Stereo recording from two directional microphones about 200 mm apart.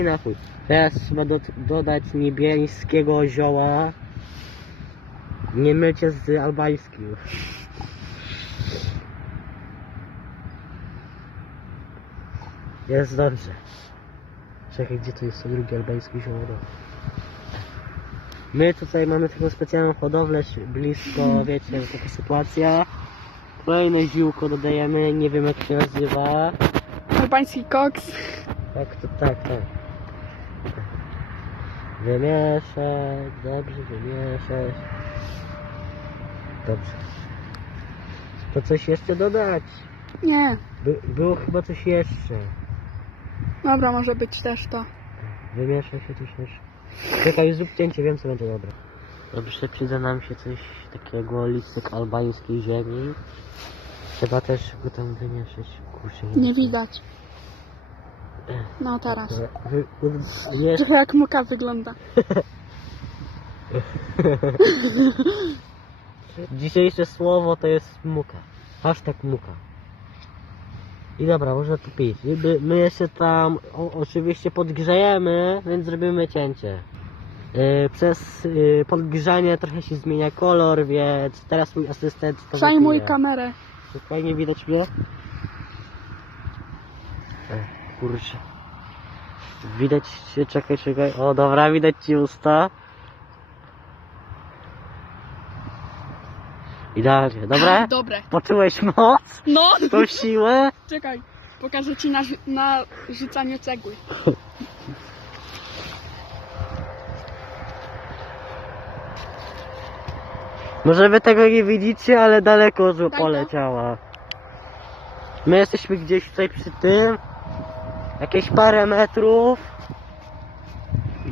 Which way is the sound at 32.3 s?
45° left (ahead or behind).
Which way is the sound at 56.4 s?
25° right (ahead or behind).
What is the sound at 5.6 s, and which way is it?
Speech, 60° left (ahead or behind).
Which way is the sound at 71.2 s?
30° left (ahead or behind).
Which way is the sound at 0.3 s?
45° left (ahead or behind).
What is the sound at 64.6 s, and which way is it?
Speech, 20° right (ahead or behind).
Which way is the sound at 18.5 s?
55° left (ahead or behind).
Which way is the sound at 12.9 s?
60° left (ahead or behind).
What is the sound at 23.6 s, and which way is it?
Speech, 35° left (ahead or behind).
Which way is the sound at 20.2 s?
60° left (ahead or behind).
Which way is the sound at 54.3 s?
30° left (ahead or behind).